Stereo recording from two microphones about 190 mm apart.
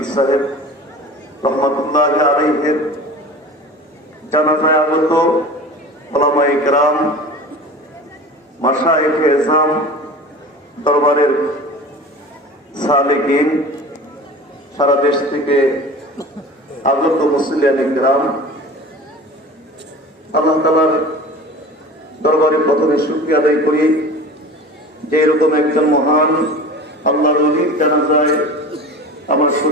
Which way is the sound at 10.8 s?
25° left (ahead or behind).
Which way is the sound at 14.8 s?
20° left (ahead or behind).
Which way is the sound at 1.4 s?
20° left (ahead or behind).